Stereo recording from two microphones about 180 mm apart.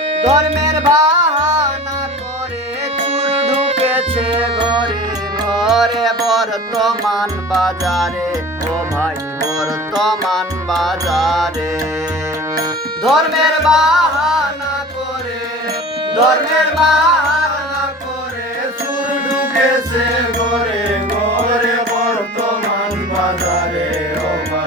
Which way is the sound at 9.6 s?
Centre (ahead or behind).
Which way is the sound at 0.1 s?
40° right (ahead or behind).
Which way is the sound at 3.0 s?
35° right (ahead or behind).